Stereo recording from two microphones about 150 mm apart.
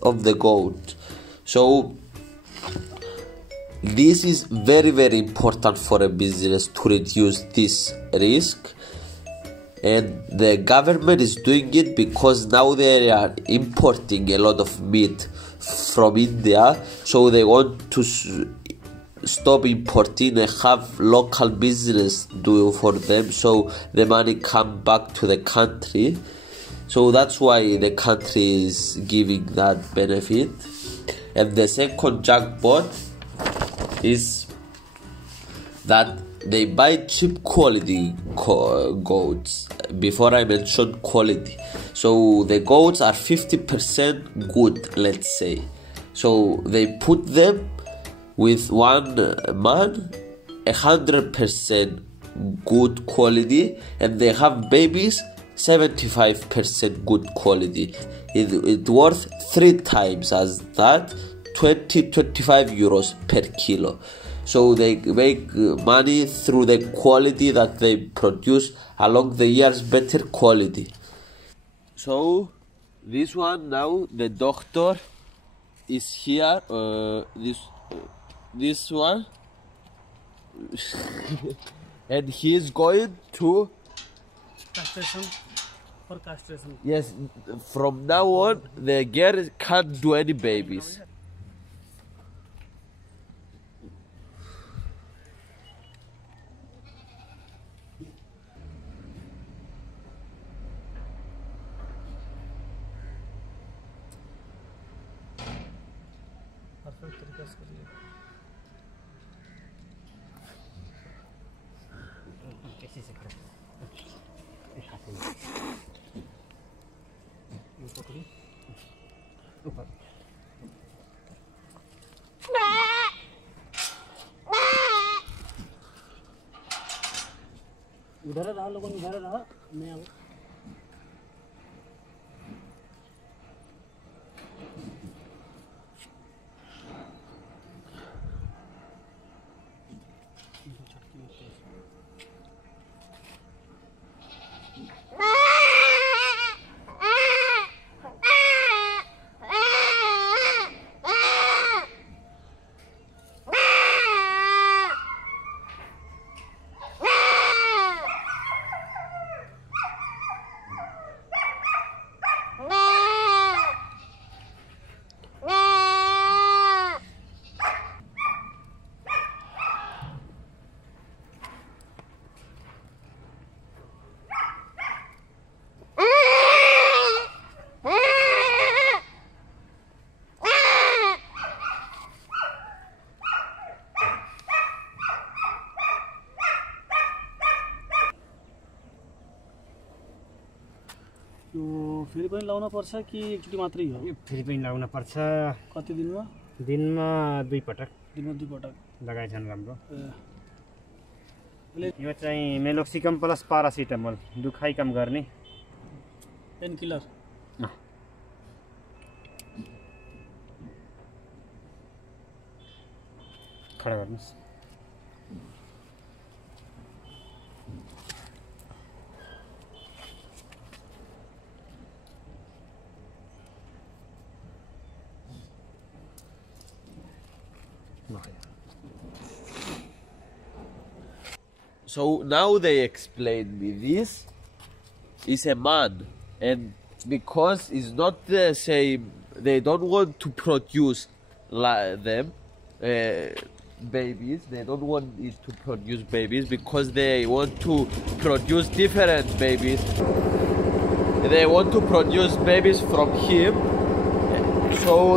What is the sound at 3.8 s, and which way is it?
Speech, 35° right (ahead or behind).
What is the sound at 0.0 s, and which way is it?
Speech, 20° right (ahead or behind).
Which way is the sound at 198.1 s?
5° right (ahead or behind).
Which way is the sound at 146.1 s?
5° right (ahead or behind).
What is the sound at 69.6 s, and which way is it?
Speech, 30° right (ahead or behind).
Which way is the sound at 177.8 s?
Centre (ahead or behind).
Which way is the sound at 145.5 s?
15° right (ahead or behind).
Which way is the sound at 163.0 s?
5° right (ahead or behind).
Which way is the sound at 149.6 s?
25° right (ahead or behind).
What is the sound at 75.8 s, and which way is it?
Speech, 30° left (ahead or behind).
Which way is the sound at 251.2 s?
5° left (ahead or behind).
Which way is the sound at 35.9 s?
40° right (ahead or behind).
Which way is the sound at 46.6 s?
40° right (ahead or behind).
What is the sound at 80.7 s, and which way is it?
Speech, 35° left (ahead or behind).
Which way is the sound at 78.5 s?
40° left (ahead or behind).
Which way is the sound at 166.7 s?
15° right (ahead or behind).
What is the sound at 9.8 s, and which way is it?
Speech, 30° right (ahead or behind).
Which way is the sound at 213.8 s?
40° left (ahead or behind).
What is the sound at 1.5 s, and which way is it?
Speech, 40° right (ahead or behind).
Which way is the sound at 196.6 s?
15° left (ahead or behind).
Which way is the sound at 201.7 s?
Centre (ahead or behind).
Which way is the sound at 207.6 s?
25° left (ahead or behind).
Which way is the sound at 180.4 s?
10° right (ahead or behind).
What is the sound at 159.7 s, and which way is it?
Dog, 25° right (ahead or behind).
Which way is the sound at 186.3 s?
30° right (ahead or behind).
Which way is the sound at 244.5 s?
20° left (ahead or behind).